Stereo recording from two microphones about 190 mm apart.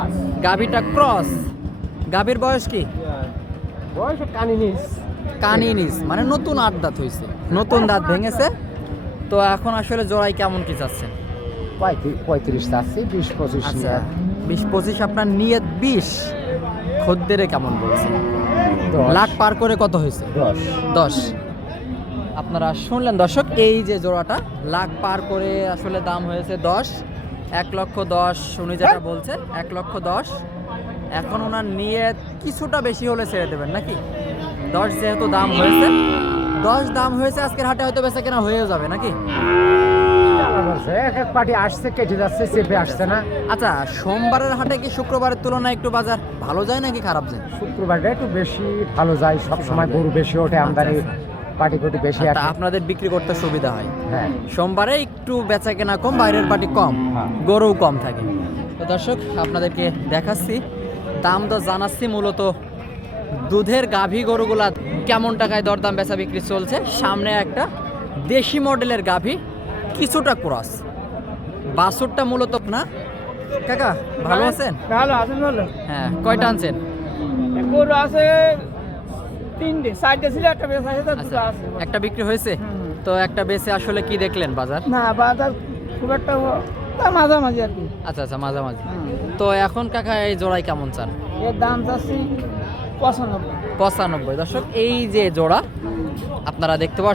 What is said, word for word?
গাভীটা ক্রস। গাভীর বয়স কি? বয়স কানিনিস। কানিনিস মানে নতুন আট দাঁত হয়েছে, নতুন দাঁত ভেঙেছে। তো এখন আসলে জোড়াই কেমন কি চাচ্ছেন? পঁয়ত্রিশ চাচ্ছি, বিশ পঁচিশ। আচ্ছা, বিশ পঁচিশ আপনার নিয়ত বিশ, খদ্দেরে কেমন বলছে? লাখ পার করে কত হয়েছে? দশ। দশ। আপনারা শুনলেন দর্শক, এই যে জোড়াটা লাখ পার করে আসলে দাম হয়েছে দশ, এক লক্ষ দশ উনি যেটা বলছে, এক লক্ষ দশ। এখন ওনার নিয়ত কিছুটা বেশি হলে ছেড়ে দেবেন নাকি? দশ যেহেতু দাম হয়েছে, দশ দাম হয়েছে, আজকের হাটে হয়তো বেচা কেনা হয়ে যাবে নাকি? এক এক পার্টি আসছে, কেটে যাচ্ছে, চেপে আসছে না। আচ্ছা, সোমবারের হাটে কি শুক্রবারের তুলনায় একটু বাজার ভালো যায় নাকি খারাপ যায়? শুক্রবারটা একটু বেশি ভালো যায়, সব সময় গরু বেশি ওঠে, আমদানি পার্টি কোটি বেশি আসে, আপনাদের বিক্রি করতে সুবিধা হয়। হ্যাঁ, সোমবারে একটু বেচা কেনা কম, বাইরের পার্টি কম, গরু কম থাকে। তো দর্শক আপনাদেরকে দেখাচ্ছি, দাম তো জানাচ্ছি, মূলত দুধের গাভী গরুগুলা কেমন টাকায় দরদাম বেচা বিক্রি চলছে। সামনে একটা দেশি মডেলের গাভী, কিছুটা ক্রস, বাছুরটা মূলত না। কাকা ভালো আছেন? ভালো আছেন। ভালো। হ্যাঁ, কয়টা আনছেন? গরু আছে তিনটে, চারটে ছিল, একটা বেচা হয়েছে, দুটো আছে। একটা বিক্রি হয়েছে। তো একটা বেচে আসলে কি দেখলেন বাজার? না, বাজার খুব একটা মাঝামাঝি আর কি। আচ্ছা আচ্ছা, মাঝামাঝি। তো এখন কাকা এই জোড়াই কেমন চান? এর দাম চাচ্ছি পঁচানব্বই। পঁচানব্বই। দর্শক এই যে জোড়া আপনারা দেখতে পাচ্ছেন।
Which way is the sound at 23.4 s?
15° left (ahead or behind).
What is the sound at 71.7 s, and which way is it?
Speech, 10° left (ahead or behind).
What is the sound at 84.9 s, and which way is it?
Speech, 15° left (ahead or behind).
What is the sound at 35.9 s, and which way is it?
Music, 30° right (ahead or behind).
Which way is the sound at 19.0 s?
15° left (ahead or behind).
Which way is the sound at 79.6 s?
10° left (ahead or behind).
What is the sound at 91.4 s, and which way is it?
Speech, 20° left (ahead or behind).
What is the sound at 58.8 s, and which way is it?
A man's voice, 30° left (ahead or behind).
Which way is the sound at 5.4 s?
15° left (ahead or behind).